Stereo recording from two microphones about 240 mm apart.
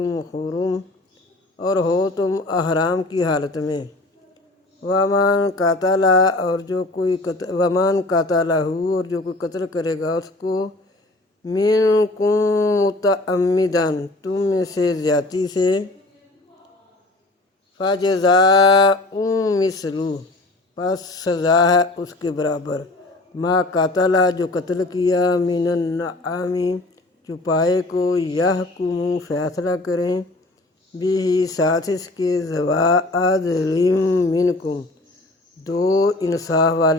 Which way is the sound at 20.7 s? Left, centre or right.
Centre.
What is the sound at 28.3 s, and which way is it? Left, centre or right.
Speech, left.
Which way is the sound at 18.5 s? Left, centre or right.
Centre.